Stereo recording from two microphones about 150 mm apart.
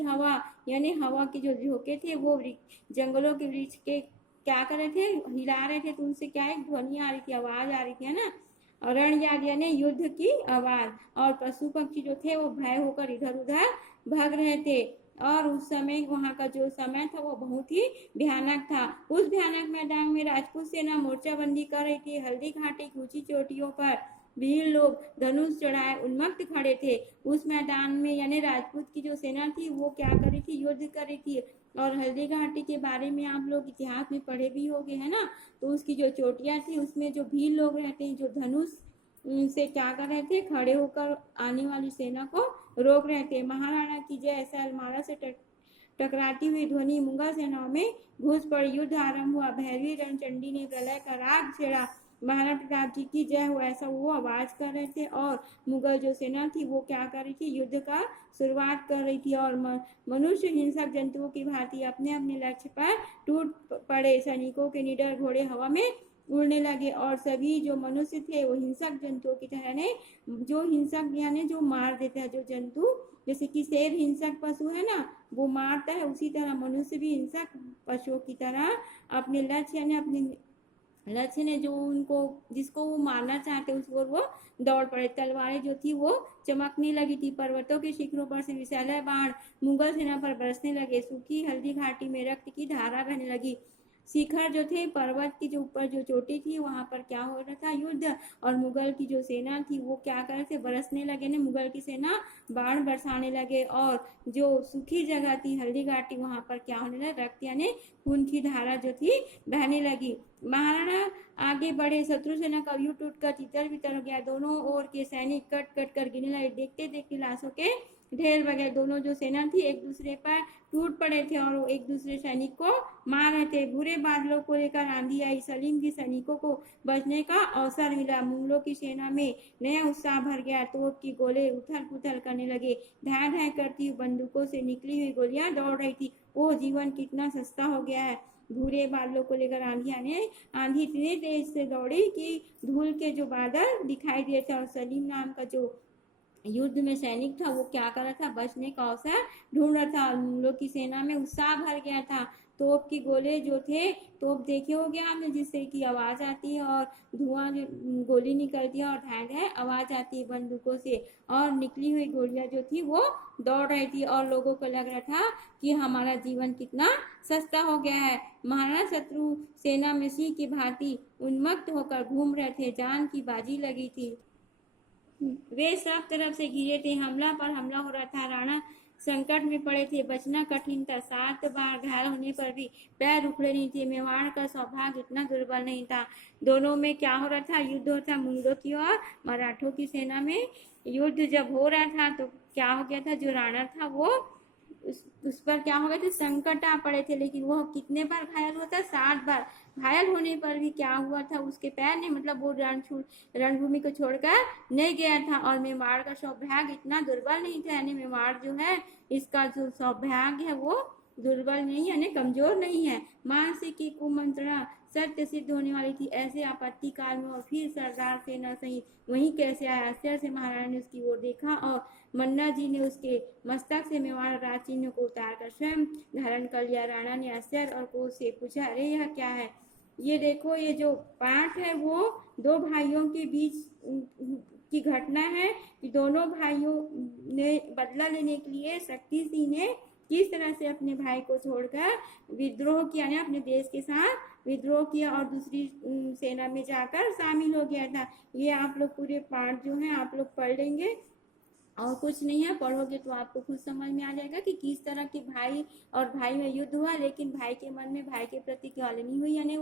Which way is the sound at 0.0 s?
50° left (ahead or behind).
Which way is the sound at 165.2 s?
35° left (ahead or behind).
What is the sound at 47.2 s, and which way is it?
A woman's voice, 45° left (ahead or behind).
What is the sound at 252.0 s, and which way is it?
A woman's voice, 55° left (ahead or behind).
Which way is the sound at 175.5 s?
50° left (ahead or behind).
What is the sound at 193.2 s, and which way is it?
Speech, 50° left (ahead or behind).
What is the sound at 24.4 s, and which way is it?
A woman's voice, 50° left (ahead or behind).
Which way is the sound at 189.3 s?
55° left (ahead or behind).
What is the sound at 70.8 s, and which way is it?
Speech, 45° left (ahead or behind).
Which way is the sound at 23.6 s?
50° left (ahead or behind).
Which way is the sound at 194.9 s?
55° left (ahead or behind).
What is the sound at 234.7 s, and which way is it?
A woman's voice, 50° left (ahead or behind).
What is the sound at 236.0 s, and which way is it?
A woman's voice, 55° left (ahead or behind).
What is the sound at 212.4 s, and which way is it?
A woman's voice, 60° left (ahead or behind).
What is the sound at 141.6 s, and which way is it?
A woman's voice, 50° left (ahead or behind).